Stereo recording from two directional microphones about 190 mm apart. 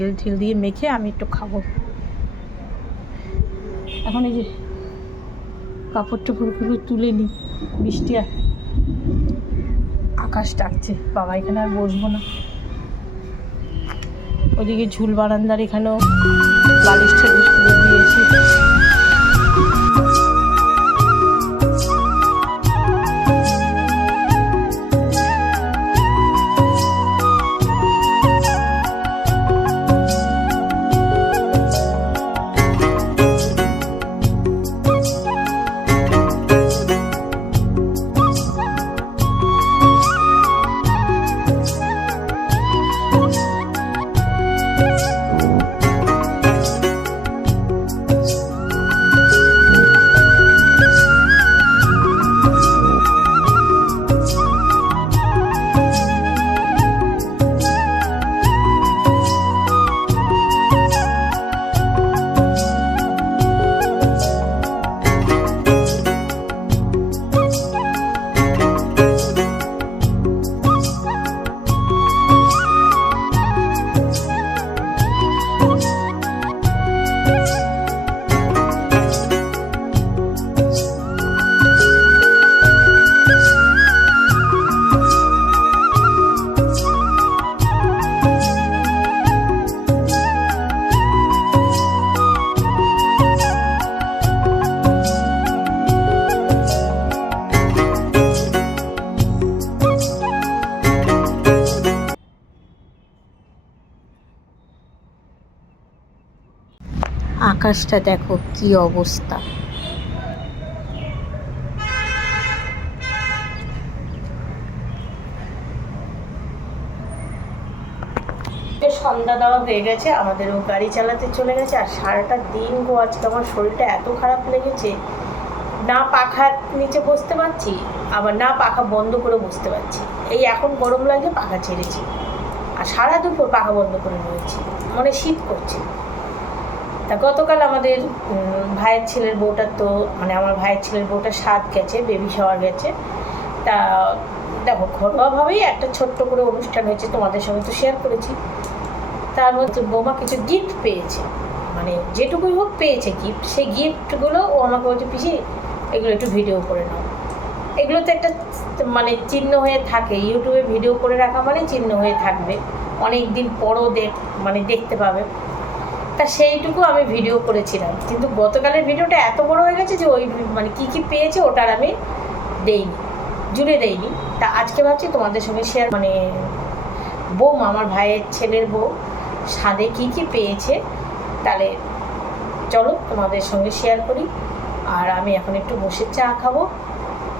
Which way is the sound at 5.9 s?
20° left (ahead or behind).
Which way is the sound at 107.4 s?
20° left (ahead or behind).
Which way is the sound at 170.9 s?
15° left (ahead or behind).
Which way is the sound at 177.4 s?
15° left (ahead or behind).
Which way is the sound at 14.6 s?
5° right (ahead or behind).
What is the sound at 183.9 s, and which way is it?
A woman's voice, 10° left (ahead or behind).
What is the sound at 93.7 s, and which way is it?
Music, centre (ahead or behind).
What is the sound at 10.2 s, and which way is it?
A woman's voice, 20° left (ahead or behind).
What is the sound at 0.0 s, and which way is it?
Speech, 5° left (ahead or behind).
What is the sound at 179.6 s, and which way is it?
A woman's voice, 15° left (ahead or behind).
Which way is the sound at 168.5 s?
15° left (ahead or behind).